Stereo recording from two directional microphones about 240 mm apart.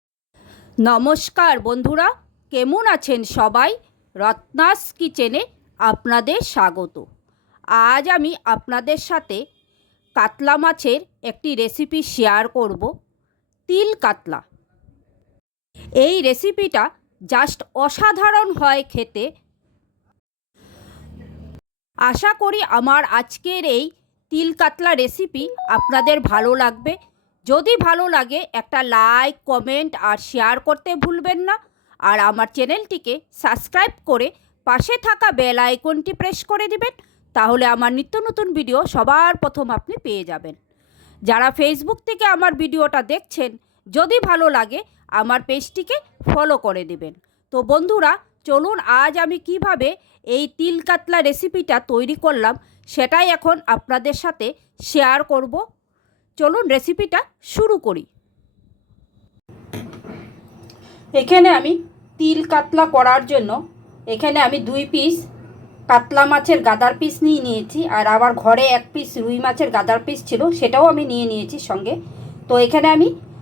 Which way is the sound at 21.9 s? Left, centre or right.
Left.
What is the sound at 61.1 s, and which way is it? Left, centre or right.
A woman's voice, centre.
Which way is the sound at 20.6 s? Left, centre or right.
Left.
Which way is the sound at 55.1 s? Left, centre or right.
Left.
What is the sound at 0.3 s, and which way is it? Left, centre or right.
A woman's voice, left.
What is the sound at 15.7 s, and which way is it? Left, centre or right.
Speech, left.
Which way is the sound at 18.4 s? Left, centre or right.
Left.